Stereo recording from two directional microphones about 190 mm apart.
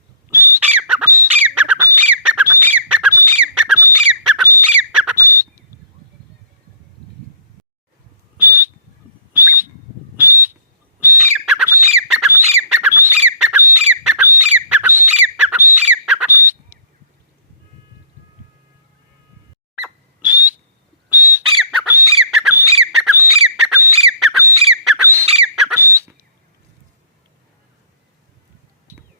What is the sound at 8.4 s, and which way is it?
Whistle, 10° right (ahead or behind).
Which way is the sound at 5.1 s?
15° right (ahead or behind).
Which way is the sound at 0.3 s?
15° right (ahead or behind).